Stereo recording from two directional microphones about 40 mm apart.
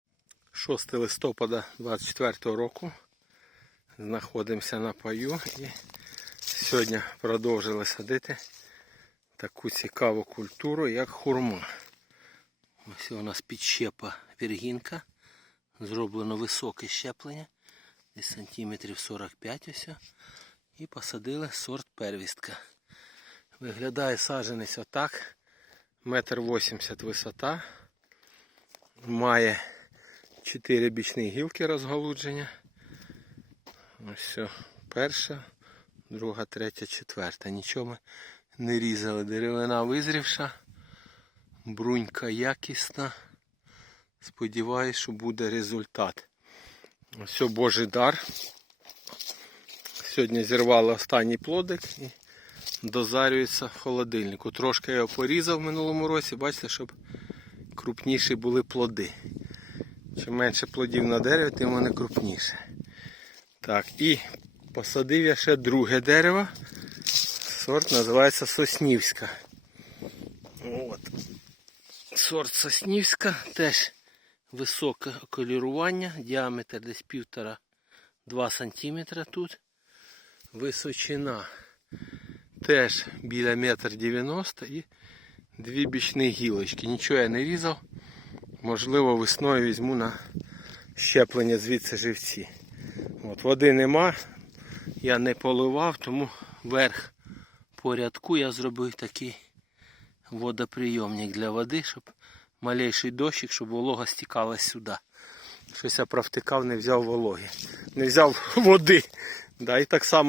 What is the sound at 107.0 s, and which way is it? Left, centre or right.
Speech, right.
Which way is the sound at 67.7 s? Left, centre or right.
Right.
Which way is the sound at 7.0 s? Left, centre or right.
Right.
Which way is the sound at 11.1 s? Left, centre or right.
Right.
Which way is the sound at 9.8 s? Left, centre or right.
Right.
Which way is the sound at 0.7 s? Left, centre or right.
Right.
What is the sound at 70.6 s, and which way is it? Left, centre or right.
Speech, right.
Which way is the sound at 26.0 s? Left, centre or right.
Right.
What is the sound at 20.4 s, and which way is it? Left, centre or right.
Speech, centre.